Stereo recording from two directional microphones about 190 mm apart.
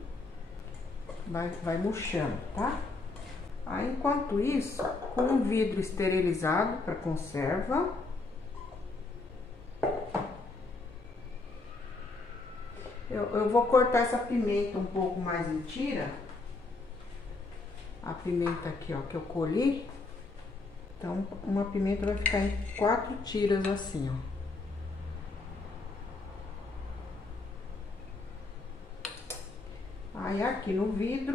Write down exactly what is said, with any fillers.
vai, vai murchando, tá? Aí, enquanto isso, com um vidro esterilizado para conserva, eu, eu vou cortar essa pimenta um pouco mais em tira. A pimenta aqui, ó, que eu colhi. Então, uma pimenta vai ficar em quatro tiras assim, ó. Aí, aqui no vidro,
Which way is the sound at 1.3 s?
15° left (ahead or behind).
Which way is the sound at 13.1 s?
15° left (ahead or behind).